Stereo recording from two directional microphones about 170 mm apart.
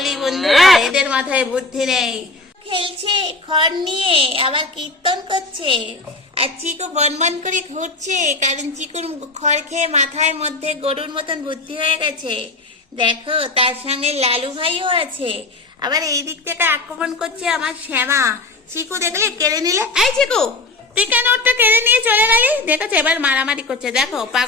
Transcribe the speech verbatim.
বন্ধুরা, এদের মাথায় বুদ্ধি নেই। খেলছে খড় নিয়ে, আবার কীর্তন করছে, আর চিকু বনবন করে ঘুরছে, কারণ চিকুর খড় খেয়ে মাথায় মধ্যে গরুর মতন বুদ্ধি হয়ে গেছে। দেখো, তার সঙ্গে লালু ভাইও আছে। আবার এই দিক থেকে আক্রমণ করছে আমার শ্যামা। চিকু দেখলে কেড়ে নিলে, এই চিকু তুই কেন ওটা কেড়ে নিয়ে চলে গেলি? দেখেছো, এবার মারামারি করছে। দেখো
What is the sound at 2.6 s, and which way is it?
A woman's voice, 30° right (ahead or behind).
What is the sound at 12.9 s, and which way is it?
A woman's voice, 30° right (ahead or behind).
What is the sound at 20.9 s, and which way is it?
A woman's voice, 10° right (ahead or behind).